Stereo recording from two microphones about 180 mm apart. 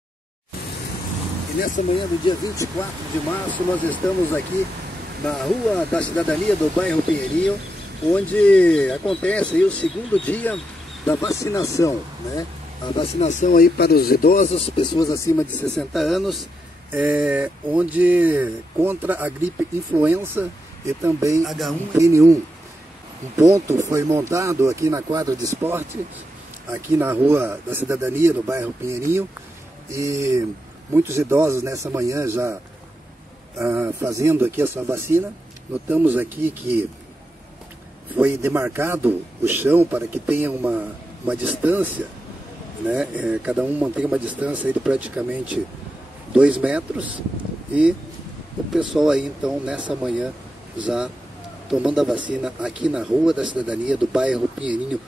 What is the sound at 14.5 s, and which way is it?
Speech, 30° left (ahead or behind).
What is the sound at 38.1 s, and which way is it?
Speech, 10° right (ahead or behind).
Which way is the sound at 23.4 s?
20° right (ahead or behind).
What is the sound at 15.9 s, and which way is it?
Speech, centre (ahead or behind).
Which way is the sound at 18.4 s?
10° right (ahead or behind).